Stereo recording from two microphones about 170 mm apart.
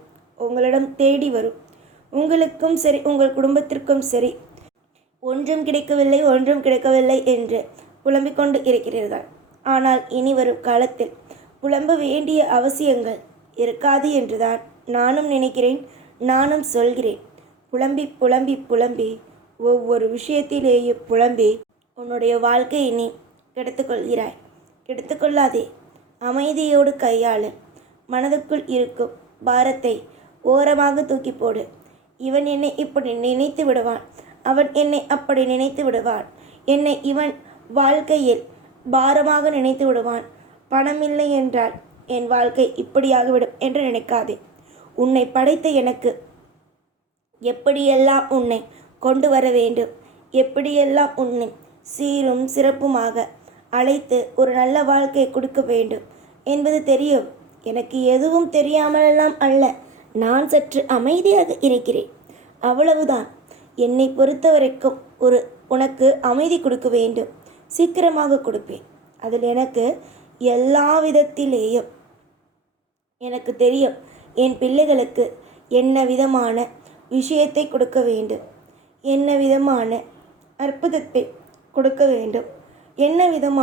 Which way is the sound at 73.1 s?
40° right (ahead or behind).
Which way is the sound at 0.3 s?
40° right (ahead or behind).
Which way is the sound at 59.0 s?
60° right (ahead or behind).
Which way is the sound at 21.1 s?
40° right (ahead or behind).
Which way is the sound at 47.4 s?
40° right (ahead or behind).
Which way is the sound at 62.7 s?
40° right (ahead or behind).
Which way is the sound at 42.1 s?
40° right (ahead or behind).